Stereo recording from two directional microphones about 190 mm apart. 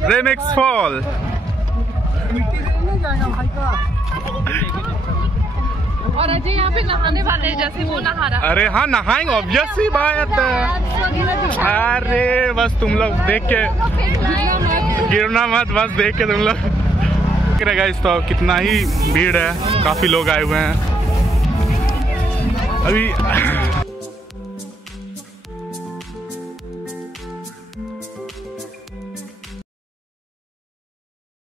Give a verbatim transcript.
Remix Fall. और अजय यहाँ पे नहाने वाले हैं, जैसे वो नहा रहा है। अरे हाँ नहाएंगे, ऑब्वियसली बात है। अरे बस तुम लोग देख के गिरना मत, बस देख के तुम लोग रहेगा। इस तो कितना ही भीड़ है, काफी लोग आए हुए हैं अभी।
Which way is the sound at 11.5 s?
10° left (ahead or behind).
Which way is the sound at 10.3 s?
5° right (ahead or behind).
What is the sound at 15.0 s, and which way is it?
A man's voice, centre (ahead or behind).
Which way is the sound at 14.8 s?
20° right (ahead or behind).